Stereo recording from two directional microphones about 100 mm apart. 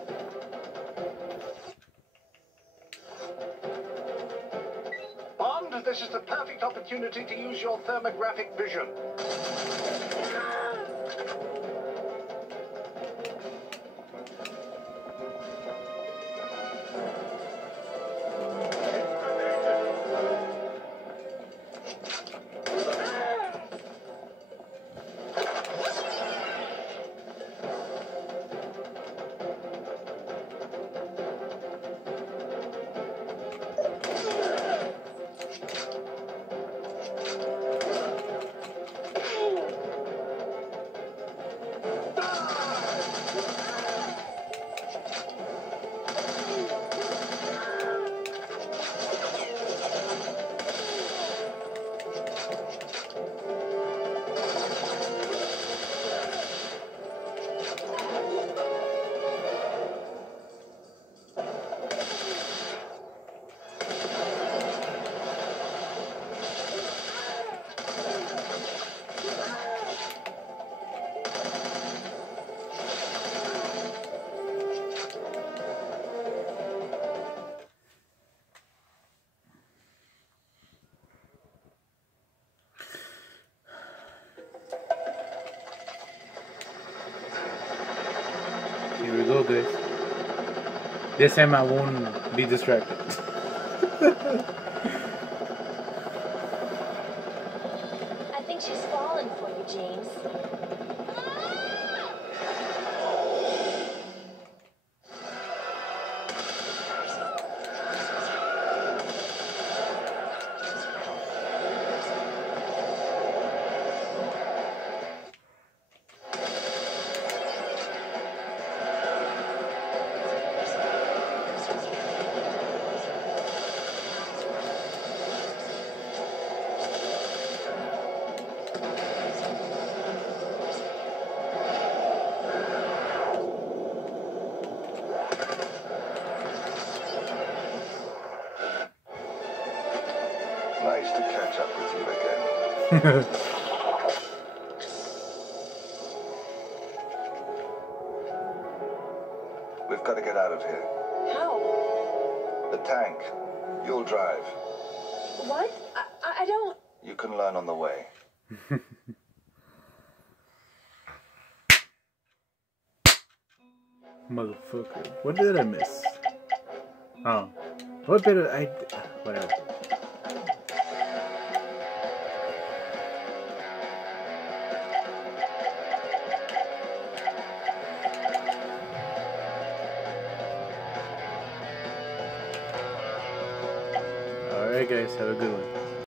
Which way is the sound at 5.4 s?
10° right (ahead or behind).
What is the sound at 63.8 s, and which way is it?
Fireworks, 10° right (ahead or behind).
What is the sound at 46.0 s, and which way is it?
Music, 10° right (ahead or behind).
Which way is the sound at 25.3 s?
10° right (ahead or behind).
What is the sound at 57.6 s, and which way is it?
Music, 10° right (ahead or behind).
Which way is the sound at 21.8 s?
15° right (ahead or behind).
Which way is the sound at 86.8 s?
35° left (ahead or behind).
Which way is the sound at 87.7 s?
10° right (ahead or behind).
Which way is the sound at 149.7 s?
10° right (ahead or behind).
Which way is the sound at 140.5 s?
15° right (ahead or behind).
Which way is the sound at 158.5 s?
15° left (ahead or behind).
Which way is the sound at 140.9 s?
10° right (ahead or behind).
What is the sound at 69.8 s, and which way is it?
Music, 15° right (ahead or behind).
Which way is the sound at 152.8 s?
10° right (ahead or behind).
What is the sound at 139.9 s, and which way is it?
Train, 15° right (ahead or behind).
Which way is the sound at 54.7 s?
10° right (ahead or behind).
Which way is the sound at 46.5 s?
10° right (ahead or behind).